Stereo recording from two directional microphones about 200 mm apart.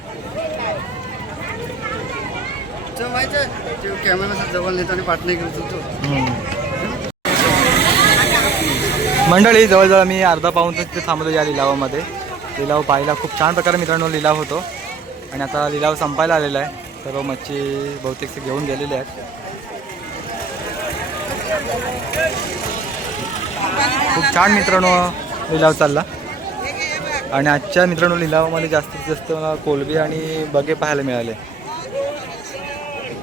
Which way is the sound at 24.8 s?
15° left (ahead or behind).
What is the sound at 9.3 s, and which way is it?
Speech, 5° right (ahead or behind).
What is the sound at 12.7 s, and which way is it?
Speech, 15° right (ahead or behind).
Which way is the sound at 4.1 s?
25° left (ahead or behind).